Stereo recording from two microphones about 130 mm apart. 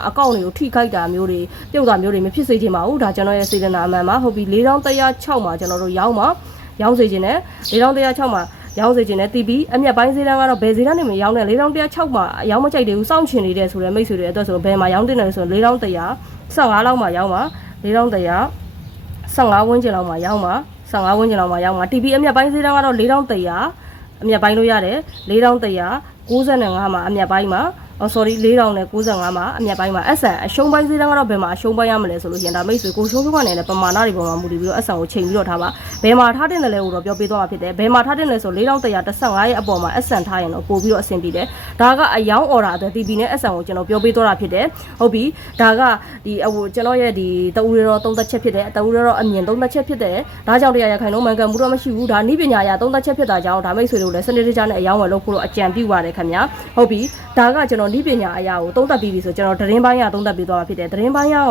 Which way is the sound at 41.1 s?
15° right (ahead or behind).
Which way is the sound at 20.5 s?
20° right (ahead or behind).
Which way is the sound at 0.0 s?
25° right (ahead or behind).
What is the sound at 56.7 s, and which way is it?
Speech, 20° right (ahead or behind).